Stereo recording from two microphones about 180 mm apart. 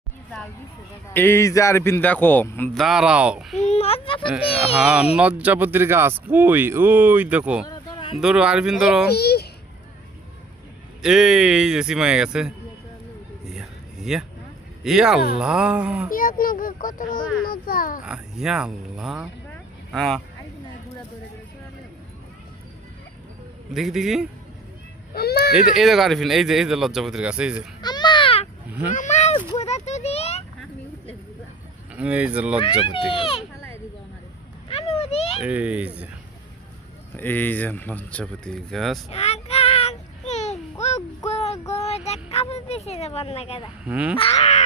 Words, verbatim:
এই যে আরিফিন দেখো, দাঁড়াও, হ্যাঁ নজ্জাপতির গাছ কই, ওই দেখো, ধরো আরিফিন ধরো, এই যে সীমায় গেছে, ইয়া ইয়া আল্লাহ, ইয়া আল্লাহ, হ্যাঁ দেখি দেখি, এই যে এই দেখো আরিফিন, এই যে এই যে লজ্জাপতির গাছ, এই যে এই যে লজ্জাপতি গাছ, এই যে এই যে লজ্জাপতি গাছ, হুম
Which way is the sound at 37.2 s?
10° left (ahead or behind).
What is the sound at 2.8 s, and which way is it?
Speech, 5° right (ahead or behind).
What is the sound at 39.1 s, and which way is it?
Child singing, 35° left (ahead or behind).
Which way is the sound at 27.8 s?
25° left (ahead or behind).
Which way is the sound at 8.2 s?
5° right (ahead or behind).